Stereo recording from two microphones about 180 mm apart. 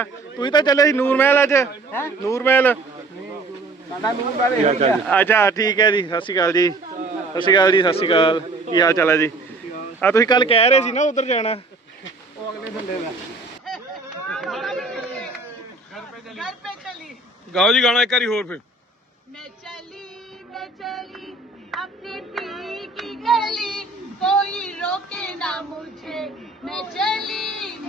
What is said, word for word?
ਤੂੰ ਤਾਂ ਚੱਲੇ ਸੀ ਨੂਰ ਮਹਿਲ ਅੱਜ ਨੂਰ ਮਹਿਲ ਅੱਛਾ ਠੀਕ ਹੈ ਜੀ ਸਤਿ ਸ਼੍ਰੀ ਅਕਾਲ ਜੀ ਸਤਿ ਸ਼੍ਰੀ ਅਕਾਲ ਜੀ ਸਤਿ ਸ਼੍ਰੀ ਅਕਾਲ ਕੀ ਹਾਲ ਚਾਲ ਹੈ ਜੀ ਆ ਤੁਸੀਂ ਕੱਲ ਕਹਿ ਰਹੇ ਸੀ ਨਾ ਉਧਰ ਜਾਣਾ गाओ जी गाना एक बारी और फिर मैं चली मैं चली अपने पीर की गली कोई रोके ना मुझे मैं चली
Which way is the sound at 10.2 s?
25° left (ahead or behind).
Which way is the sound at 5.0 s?
10° left (ahead or behind).